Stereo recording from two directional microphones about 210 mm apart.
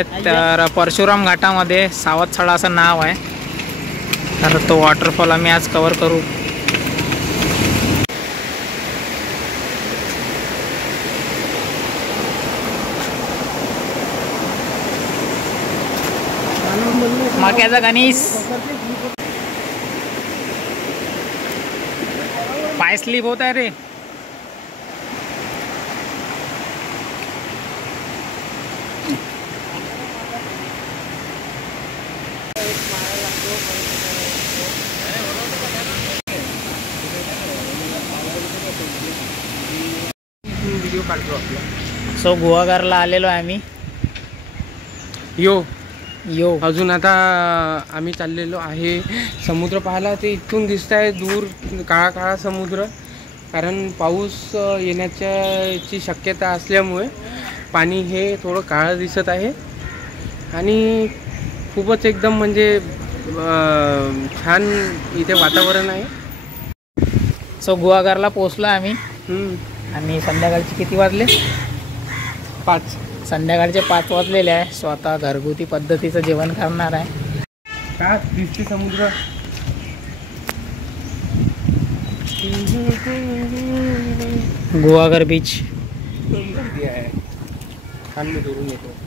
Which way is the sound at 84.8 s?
Centre (ahead or behind).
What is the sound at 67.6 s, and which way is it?
Speech, centre (ahead or behind).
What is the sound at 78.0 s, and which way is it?
Speech, 45° right (ahead or behind).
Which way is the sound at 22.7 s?
10° right (ahead or behind).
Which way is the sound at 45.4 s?
15° right (ahead or behind).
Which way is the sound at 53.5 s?
25° right (ahead or behind).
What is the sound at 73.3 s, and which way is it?
Speech, 5° left (ahead or behind).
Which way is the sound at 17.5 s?
5° left (ahead or behind).